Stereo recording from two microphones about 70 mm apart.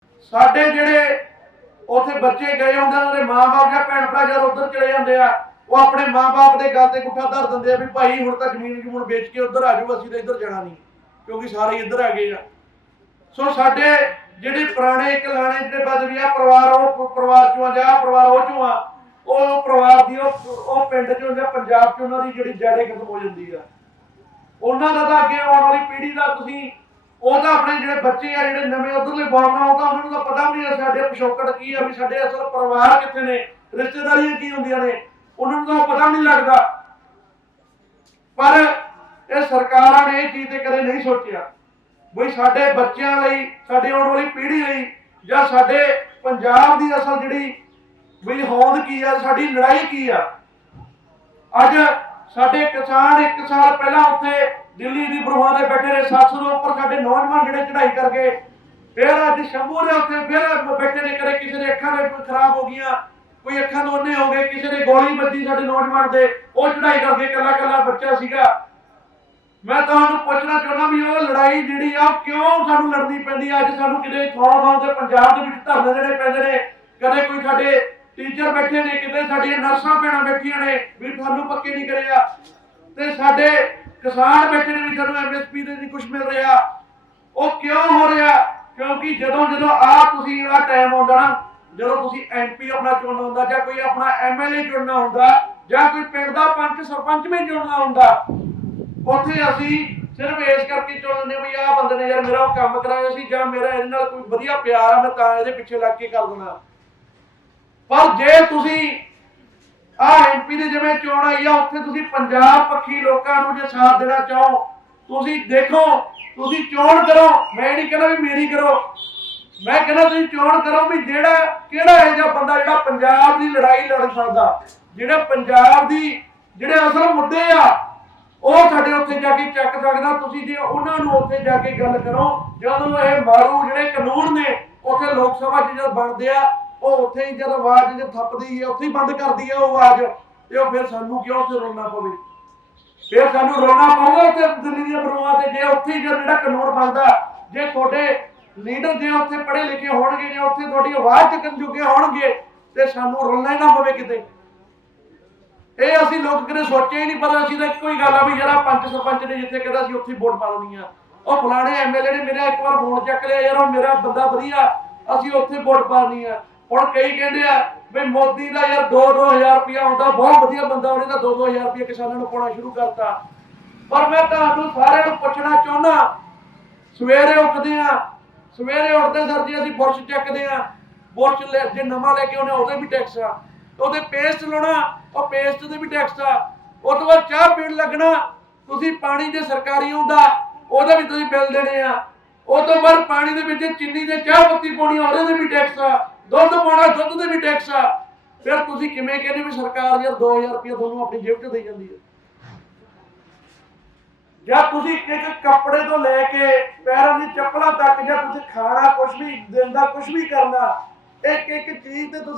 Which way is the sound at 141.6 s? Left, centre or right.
Centre.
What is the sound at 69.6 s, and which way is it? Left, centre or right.
A man's voice, centre.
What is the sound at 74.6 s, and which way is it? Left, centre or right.
A man's voice, centre.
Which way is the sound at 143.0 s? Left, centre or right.
Centre.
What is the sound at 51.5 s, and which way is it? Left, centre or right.
A man's voice, centre.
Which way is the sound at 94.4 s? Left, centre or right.
Centre.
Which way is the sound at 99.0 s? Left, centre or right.
Centre.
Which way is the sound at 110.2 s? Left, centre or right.
Left.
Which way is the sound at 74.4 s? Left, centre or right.
Left.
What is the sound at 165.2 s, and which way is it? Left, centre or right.
A man's voice, centre.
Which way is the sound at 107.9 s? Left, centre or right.
Centre.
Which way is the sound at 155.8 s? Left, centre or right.
Centre.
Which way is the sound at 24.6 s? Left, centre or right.
Centre.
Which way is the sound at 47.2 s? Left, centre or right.
Centre.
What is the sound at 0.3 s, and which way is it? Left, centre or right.
Speech, centre.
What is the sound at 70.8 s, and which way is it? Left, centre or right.
A man's voice, centre.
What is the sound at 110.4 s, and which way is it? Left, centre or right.
Speech, centre.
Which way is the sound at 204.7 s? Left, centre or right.
Left.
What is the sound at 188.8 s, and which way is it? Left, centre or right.
A man's voice, centre.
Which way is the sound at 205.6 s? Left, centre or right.
Left.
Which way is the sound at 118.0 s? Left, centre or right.
Centre.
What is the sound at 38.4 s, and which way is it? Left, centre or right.
A man's voice, centre.